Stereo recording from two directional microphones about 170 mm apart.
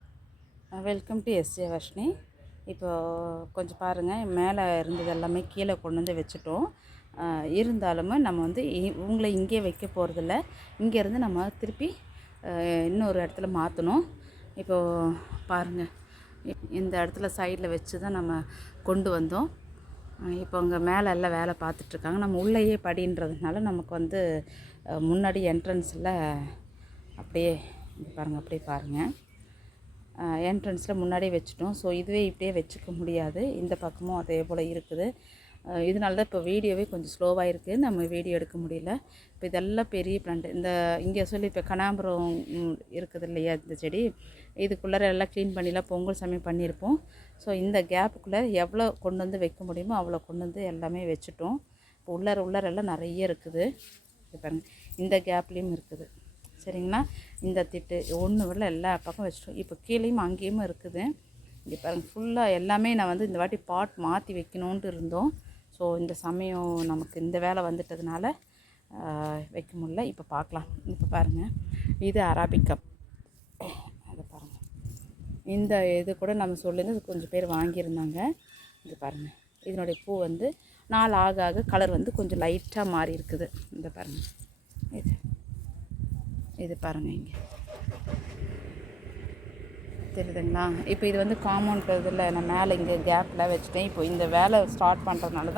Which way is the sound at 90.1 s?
20° right (ahead or behind).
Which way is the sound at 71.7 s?
Centre (ahead or behind).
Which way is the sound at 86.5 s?
10° right (ahead or behind).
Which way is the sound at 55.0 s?
5° right (ahead or behind).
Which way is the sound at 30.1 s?
5° right (ahead or behind).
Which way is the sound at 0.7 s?
5° right (ahead or behind).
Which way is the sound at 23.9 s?
5° right (ahead or behind).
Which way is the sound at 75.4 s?
10° right (ahead or behind).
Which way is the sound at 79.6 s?
5° right (ahead or behind).